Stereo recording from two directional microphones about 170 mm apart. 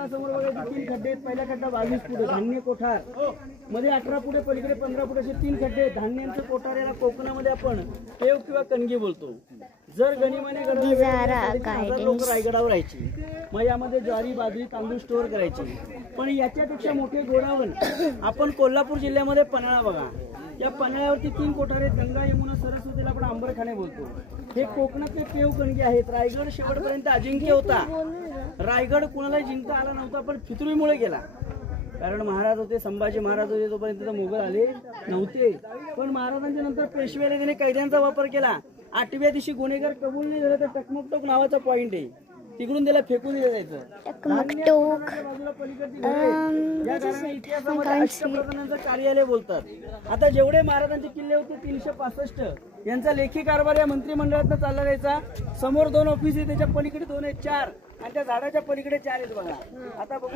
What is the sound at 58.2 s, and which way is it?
Speech, 5° left (ahead or behind).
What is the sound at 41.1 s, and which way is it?
Speech, 35° right (ahead or behind).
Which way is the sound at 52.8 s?
15° right (ahead or behind).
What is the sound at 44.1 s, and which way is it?
Speech, centre (ahead or behind).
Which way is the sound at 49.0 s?
35° right (ahead or behind).